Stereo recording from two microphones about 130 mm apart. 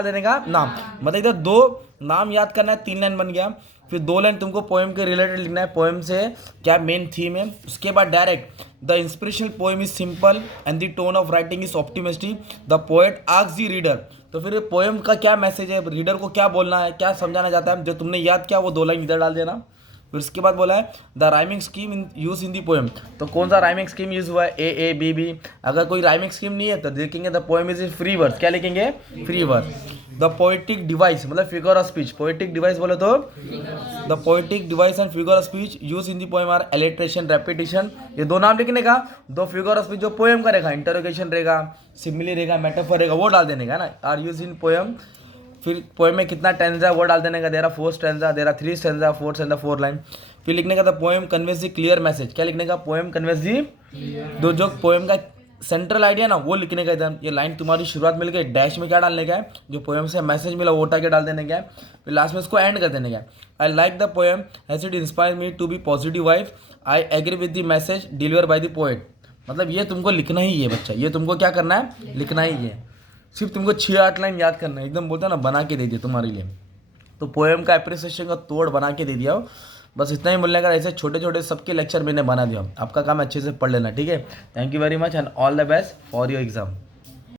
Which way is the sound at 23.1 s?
15° right (ahead or behind).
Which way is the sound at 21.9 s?
55° right (ahead or behind).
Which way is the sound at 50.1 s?
55° right (ahead or behind).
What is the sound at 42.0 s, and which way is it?
A man's voice, 70° right (ahead or behind).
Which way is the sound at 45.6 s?
55° right (ahead or behind).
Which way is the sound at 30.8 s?
30° right (ahead or behind).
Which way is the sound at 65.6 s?
50° right (ahead or behind).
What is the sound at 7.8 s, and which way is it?
Speech, 45° right (ahead or behind).